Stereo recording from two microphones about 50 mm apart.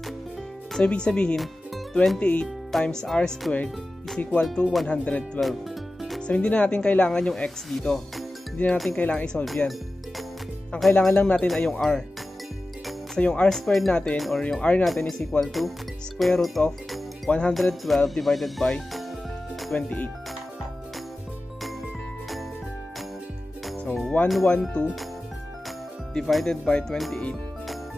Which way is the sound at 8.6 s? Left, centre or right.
Left.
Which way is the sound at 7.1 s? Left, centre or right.
Centre.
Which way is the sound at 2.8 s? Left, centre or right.
Centre.